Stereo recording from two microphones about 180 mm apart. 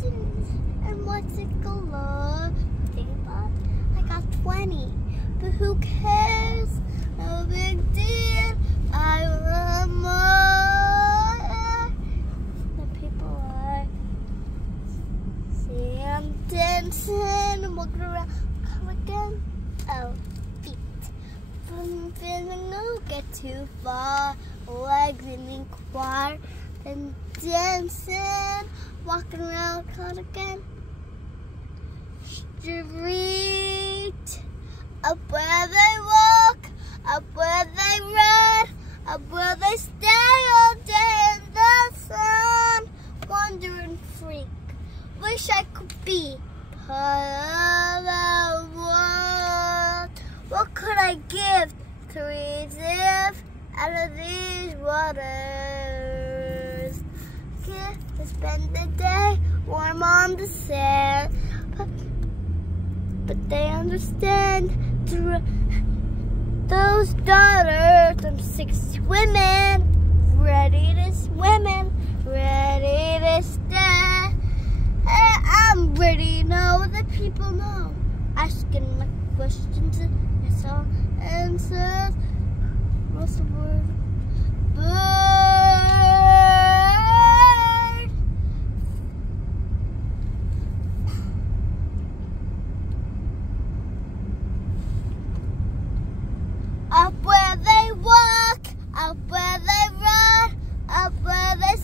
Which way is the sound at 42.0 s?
25° right (ahead or behind).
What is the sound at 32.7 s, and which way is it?
Child singing, 10° right (ahead or behind).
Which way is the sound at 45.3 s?
20° right (ahead or behind).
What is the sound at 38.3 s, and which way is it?
Child singing, 20° right (ahead or behind).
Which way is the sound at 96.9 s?
15° right (ahead or behind).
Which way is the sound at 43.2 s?
25° right (ahead or behind).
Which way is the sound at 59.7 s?
10° right (ahead or behind).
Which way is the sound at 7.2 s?
20° right (ahead or behind).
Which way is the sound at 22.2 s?
20° right (ahead or behind).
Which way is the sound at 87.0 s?
25° right (ahead or behind).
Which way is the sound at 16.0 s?
15° right (ahead or behind).